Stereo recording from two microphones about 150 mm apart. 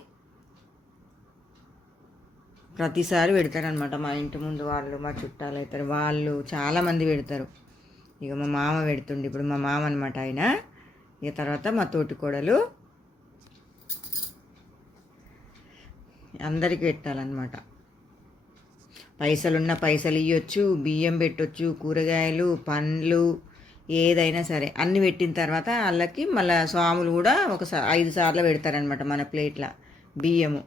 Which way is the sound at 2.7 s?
Centre (ahead or behind).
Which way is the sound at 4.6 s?
30° left (ahead or behind).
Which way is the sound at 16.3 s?
5° left (ahead or behind).